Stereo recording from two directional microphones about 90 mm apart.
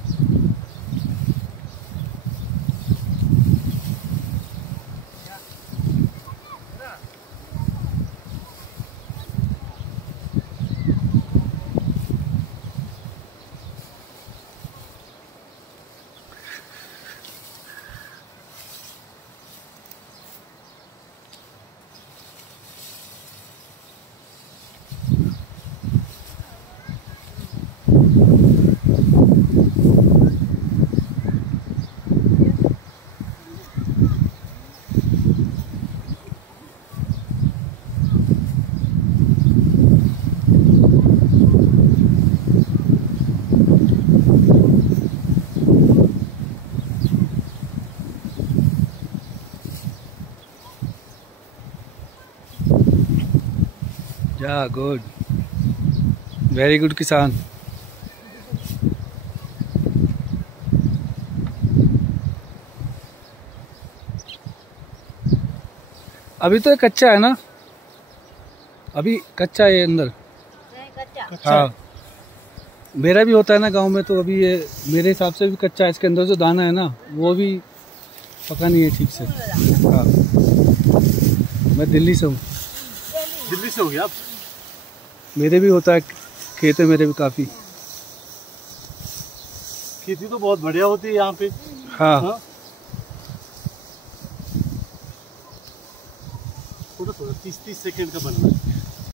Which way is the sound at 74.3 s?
45° left (ahead or behind).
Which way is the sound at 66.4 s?
30° left (ahead or behind).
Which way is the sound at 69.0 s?
20° left (ahead or behind).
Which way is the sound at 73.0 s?
15° left (ahead or behind).